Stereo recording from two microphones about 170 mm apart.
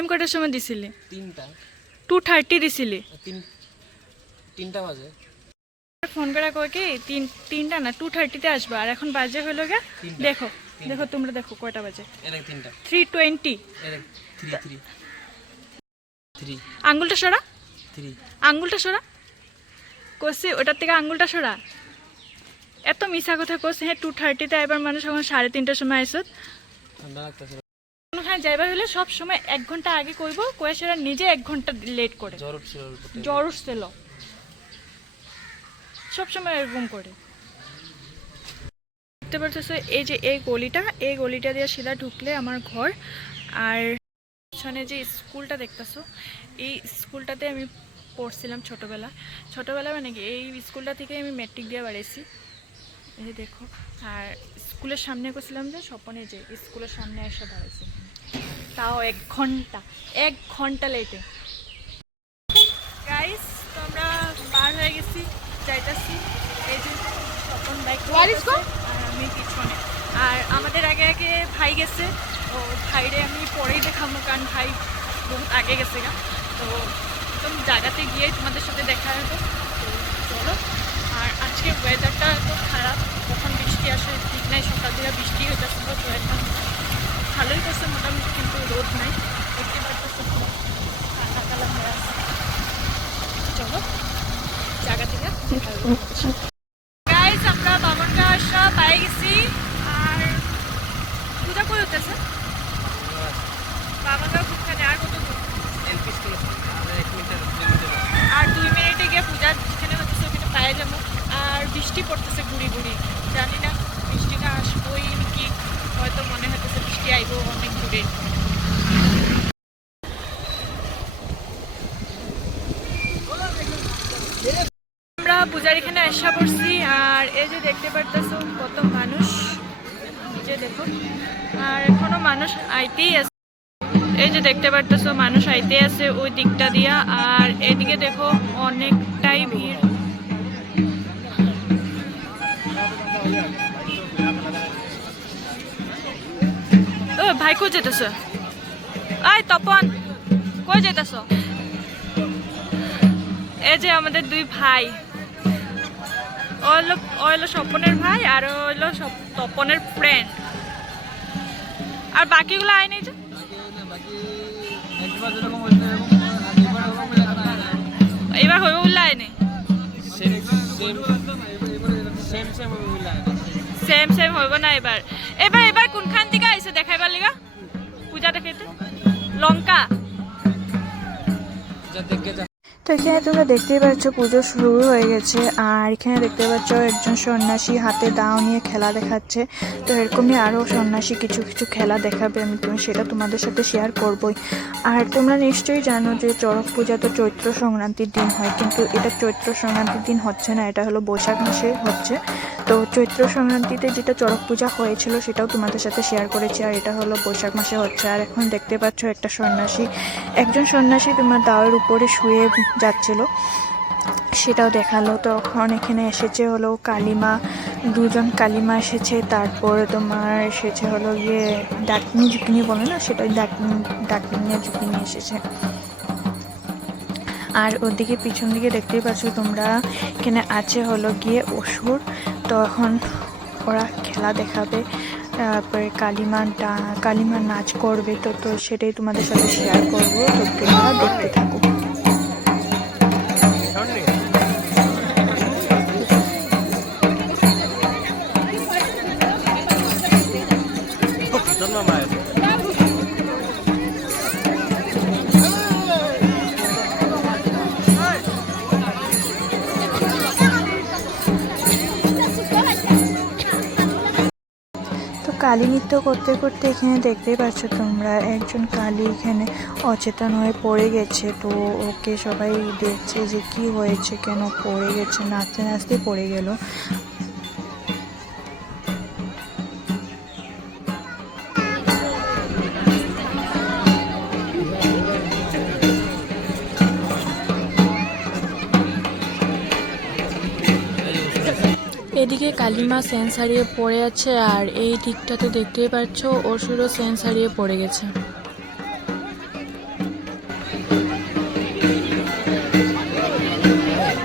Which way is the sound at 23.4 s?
5° left (ahead or behind).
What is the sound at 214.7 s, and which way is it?
A woman's voice, 65° right (ahead or behind).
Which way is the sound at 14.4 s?
75° left (ahead or behind).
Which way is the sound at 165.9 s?
25° left (ahead or behind).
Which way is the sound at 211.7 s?
50° right (ahead or behind).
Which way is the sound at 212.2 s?
60° right (ahead or behind).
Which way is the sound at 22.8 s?
5° left (ahead or behind).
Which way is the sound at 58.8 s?
15° right (ahead or behind).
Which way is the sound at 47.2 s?
5° right (ahead or behind).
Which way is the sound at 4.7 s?
15° left (ahead or behind).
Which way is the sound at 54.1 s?
10° right (ahead or behind).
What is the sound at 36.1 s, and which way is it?
Speech, 10° right (ahead or behind).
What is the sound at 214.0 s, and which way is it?
Neigh, 60° right (ahead or behind).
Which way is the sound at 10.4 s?
15° right (ahead or behind).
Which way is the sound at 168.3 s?
Centre (ahead or behind).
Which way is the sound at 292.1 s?
30° right (ahead or behind).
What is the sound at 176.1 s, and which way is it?
Music, centre (ahead or behind).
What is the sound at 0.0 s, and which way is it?
Speech, centre (ahead or behind).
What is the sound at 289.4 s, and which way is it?
Music, 55° left (ahead or behind).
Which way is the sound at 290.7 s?
70° left (ahead or behind).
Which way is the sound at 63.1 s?
10° right (ahead or behind).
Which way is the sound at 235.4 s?
Centre (ahead or behind).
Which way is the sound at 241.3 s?
50° right (ahead or behind).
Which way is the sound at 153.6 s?
Centre (ahead or behind).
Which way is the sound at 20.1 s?
10° left (ahead or behind).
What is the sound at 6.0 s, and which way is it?
Speech, centre (ahead or behind).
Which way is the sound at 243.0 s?
65° right (ahead or behind).